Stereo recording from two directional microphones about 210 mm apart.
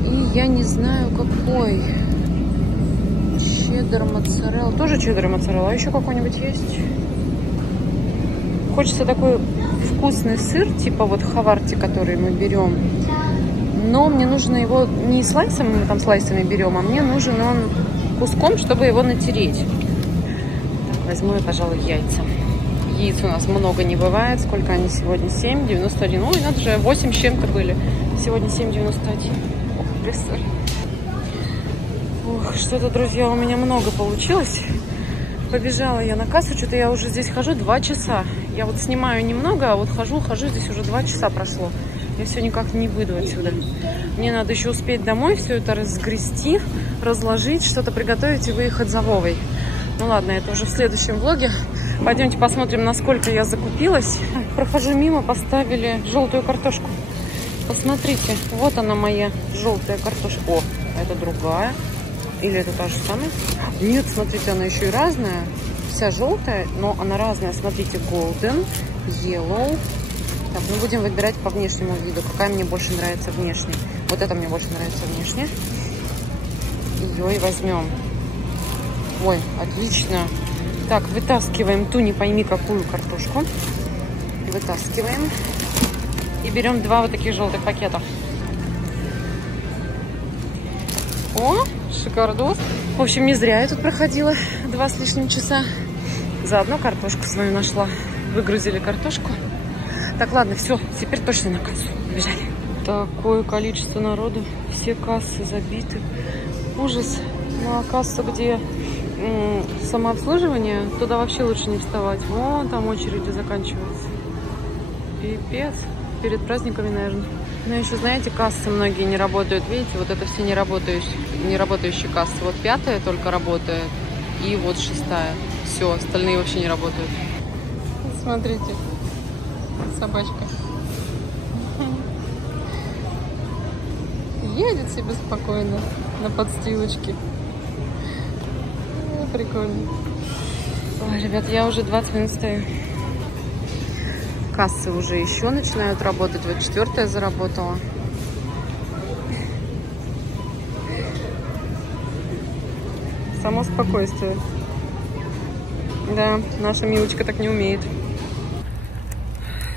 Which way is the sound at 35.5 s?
10° right (ahead or behind).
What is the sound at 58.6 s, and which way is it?
Speech, 5° right (ahead or behind).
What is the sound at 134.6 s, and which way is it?
Speech, 20° right (ahead or behind).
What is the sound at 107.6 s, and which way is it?
A woman's voice, 15° right (ahead or behind).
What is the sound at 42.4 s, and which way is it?
Speech, 10° right (ahead or behind).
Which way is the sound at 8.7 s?
5° right (ahead or behind).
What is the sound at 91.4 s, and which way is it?
A woman's voice, 5° right (ahead or behind).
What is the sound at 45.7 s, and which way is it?
Speech, 10° right (ahead or behind).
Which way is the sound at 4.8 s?
15° right (ahead or behind).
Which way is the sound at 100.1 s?
15° right (ahead or behind).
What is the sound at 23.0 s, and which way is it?
Speech, 5° right (ahead or behind).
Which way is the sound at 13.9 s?
20° right (ahead or behind).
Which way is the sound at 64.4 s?
15° right (ahead or behind).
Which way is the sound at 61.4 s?
10° right (ahead or behind).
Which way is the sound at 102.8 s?
5° right (ahead or behind).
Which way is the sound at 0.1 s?
15° right (ahead or behind).